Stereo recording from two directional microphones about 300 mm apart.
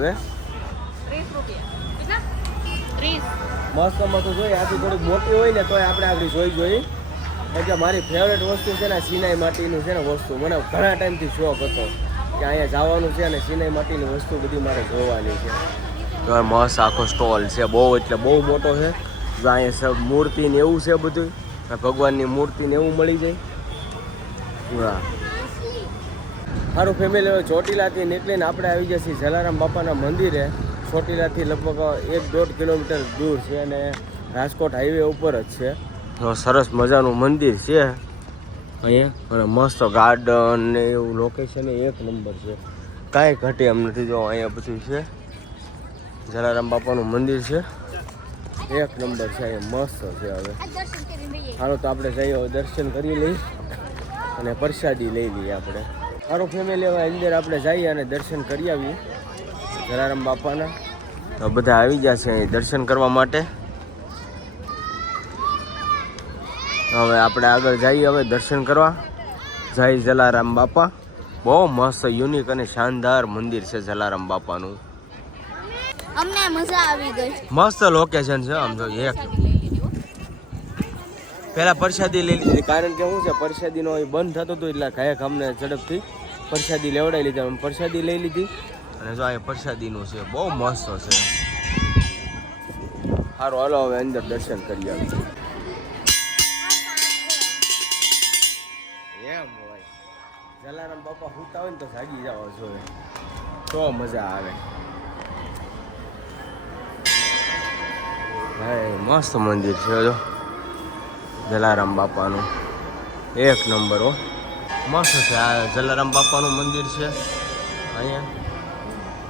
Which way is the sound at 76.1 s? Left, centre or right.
Centre.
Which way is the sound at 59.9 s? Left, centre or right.
Centre.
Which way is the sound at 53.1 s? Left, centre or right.
Right.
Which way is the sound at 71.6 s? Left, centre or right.
Centre.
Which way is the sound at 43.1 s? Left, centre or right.
Centre.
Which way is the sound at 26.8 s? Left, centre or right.
Centre.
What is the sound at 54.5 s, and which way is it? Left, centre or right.
Speech, centre.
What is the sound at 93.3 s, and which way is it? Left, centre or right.
Speech, centre.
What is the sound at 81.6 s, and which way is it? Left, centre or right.
Speech, centre.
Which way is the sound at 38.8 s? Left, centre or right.
Centre.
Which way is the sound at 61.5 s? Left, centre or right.
Centre.